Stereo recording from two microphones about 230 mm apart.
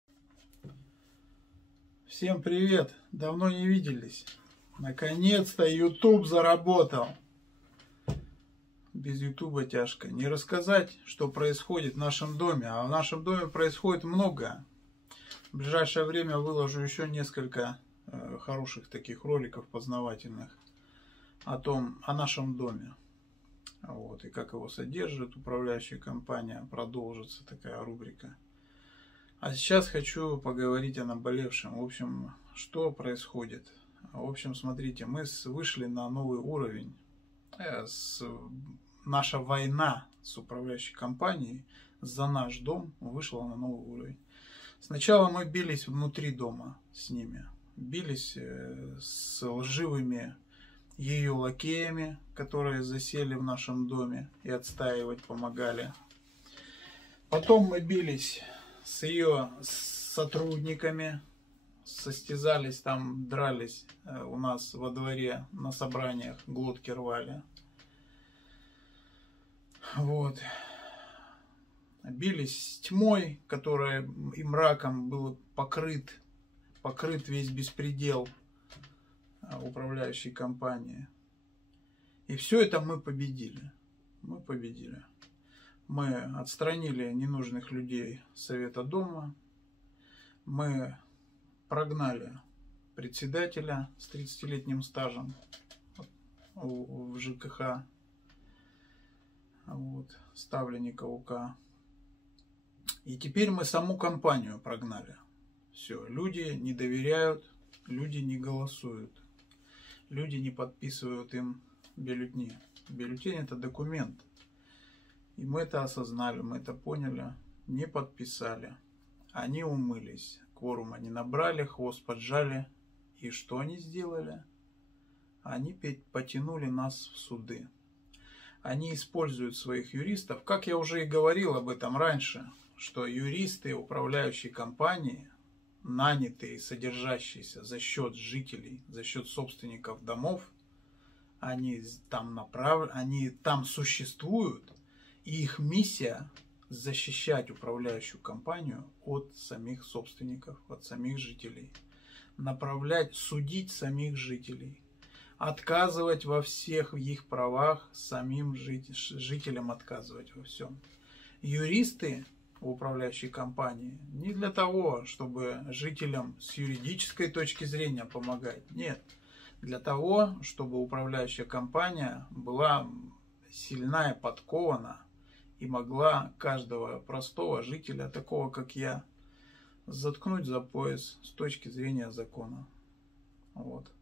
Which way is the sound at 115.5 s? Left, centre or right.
Centre.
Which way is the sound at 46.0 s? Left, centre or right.
Centre.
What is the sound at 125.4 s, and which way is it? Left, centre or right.
Speech, centre.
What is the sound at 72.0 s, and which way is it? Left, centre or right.
Speech, centre.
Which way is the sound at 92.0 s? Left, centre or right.
Centre.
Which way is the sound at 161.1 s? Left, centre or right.
Centre.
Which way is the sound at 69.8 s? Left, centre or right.
Centre.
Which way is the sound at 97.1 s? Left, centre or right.
Centre.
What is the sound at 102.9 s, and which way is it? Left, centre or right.
Speech, centre.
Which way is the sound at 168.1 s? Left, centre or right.
Centre.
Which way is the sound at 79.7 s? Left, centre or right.
Centre.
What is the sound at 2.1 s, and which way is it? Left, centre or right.
Speech, centre.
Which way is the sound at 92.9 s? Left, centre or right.
Centre.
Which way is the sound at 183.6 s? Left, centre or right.
Centre.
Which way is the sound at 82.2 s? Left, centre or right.
Centre.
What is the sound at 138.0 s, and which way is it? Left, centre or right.
Speech, centre.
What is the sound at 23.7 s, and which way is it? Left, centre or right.
Speech, centre.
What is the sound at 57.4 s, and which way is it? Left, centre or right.
Speech, centre.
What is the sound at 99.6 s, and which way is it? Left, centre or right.
Speech, centre.